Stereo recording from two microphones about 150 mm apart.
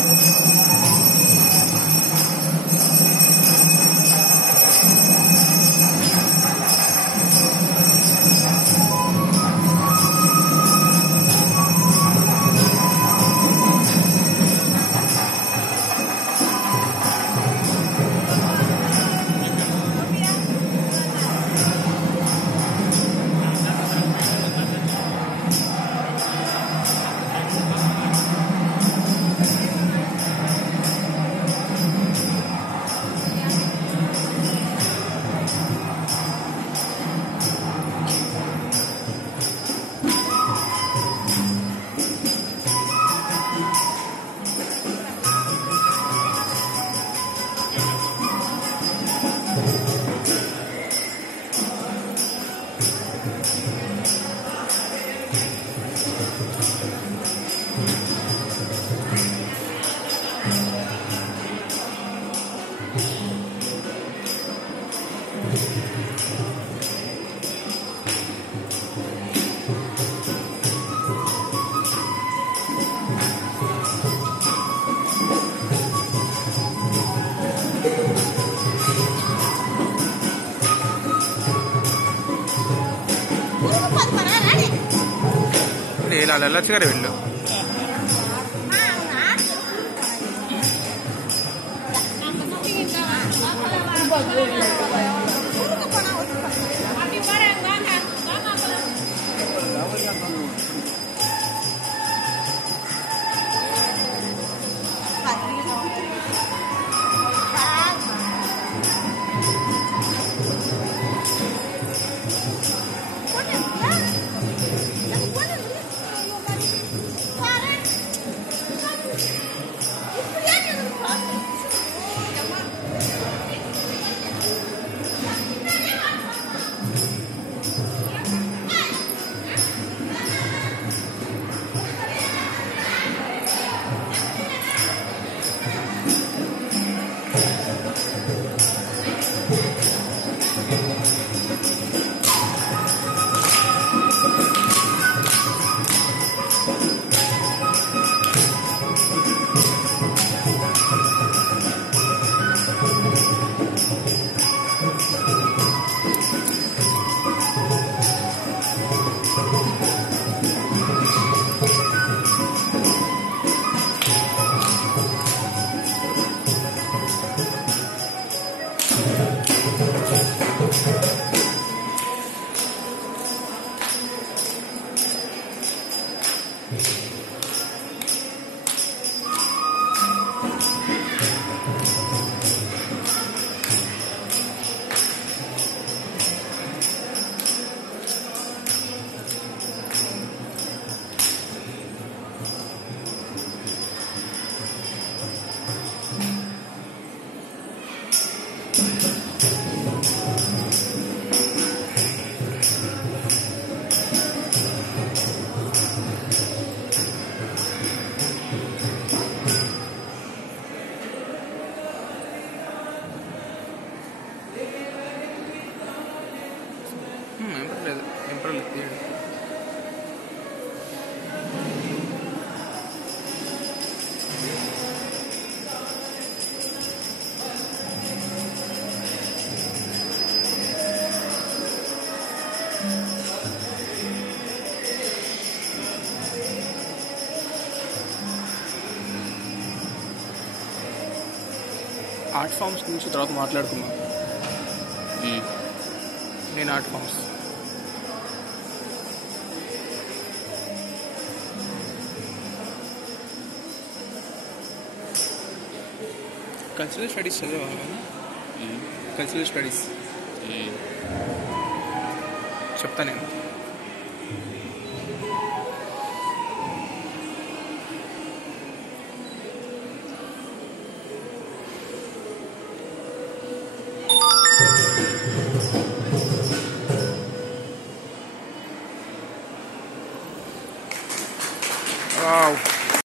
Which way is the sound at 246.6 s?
30° left (ahead or behind).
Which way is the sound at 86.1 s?
15° left (ahead or behind).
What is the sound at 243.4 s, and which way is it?
Speech, 20° left (ahead or behind).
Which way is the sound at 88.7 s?
20° left (ahead or behind).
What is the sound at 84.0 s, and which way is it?
Music, 20° left (ahead or behind).